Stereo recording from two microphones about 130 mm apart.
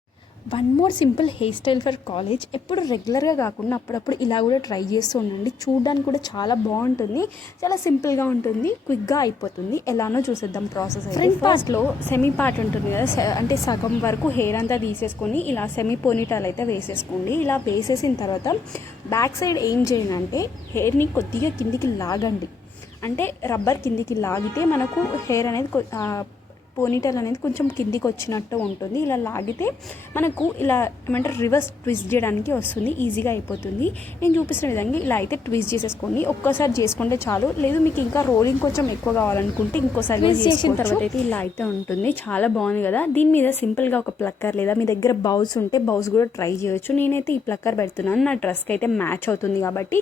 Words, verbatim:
One more simple hair style for college. ఎప్పుడు రెగ్యులర్గా కాకుండా అప్పుడప్పుడు ఇలా కూడా ట్రై చేస్తూ ఉండండి. చూడడానికి కూడా చాలా బాగుంటుంది, చాలా సింపుల్గా ఉంటుంది, క్విక్గా అయిపోతుంది. ఎలానో చూసేద్దాం ప్రాసెస్. ఫ్రంట్ పార్ట్లో సెమీ పార్ట్ ఉంటుంది కదా, అంటే సగం వరకు హెయిర్ అంతా తీసేసుకొని ఇలా సెమీ పోనీటాల్ అయితే వేసేసుకోండి. ఇలా వేసేసిన తర్వాత బ్యాక్ సైడ్ ఏం చేయండి అంటే హెయిర్ని కొద్దిగా కిందికి లాగండి. అంటే రబ్బర్ కిందికి లాగితే మనకు హెయిర్ అనేది పోనీటైల్ అనేది కొంచెం కిందికి వచ్చినట్టు ఉంటుంది. ఇలా లాగితే మనకు ఇలా ఏమంటారు రివర్స్ ట్విస్ట్ చేయడానికి వస్తుంది, ఈజీగా అయిపోతుంది. నేను చూపిస్తున్న విధంగా ఇలా అయితే ట్విస్ట్ చేసేసుకోండి. ఒక్కసారి చేసుకుంటే చాలు. లేదు మీకు ఇంకా రోలింగ్ కొంచెం ఎక్కువ కావాలనుకుంటే ఇంకోసారి ట్విస్ట్ చేసిన తర్వాత అయితే ఇలా అయితే ఉంటుంది. చాలా బాగుంది కదా. దీని మీద సింపుల్గా ఒక ప్లక్కర్ లేదా మీ దగ్గర బౌస్ ఉంటే బౌస్ కూడా ట్రై చేయొచ్చు. నేనైతే ఈ ప్లక్కర్ పెడుతున్నాను, నా డ్రెస్కి అయితే మ్యాచ్ అవుతుంది కాబట్టి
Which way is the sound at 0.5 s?
40° left (ahead or behind).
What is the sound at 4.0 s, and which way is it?
A woman's voice, 30° left (ahead or behind).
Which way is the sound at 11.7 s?
15° left (ahead or behind).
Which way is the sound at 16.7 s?
15° left (ahead or behind).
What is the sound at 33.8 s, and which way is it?
A woman's voice, 20° left (ahead or behind).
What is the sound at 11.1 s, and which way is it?
A woman's voice, 35° left (ahead or behind).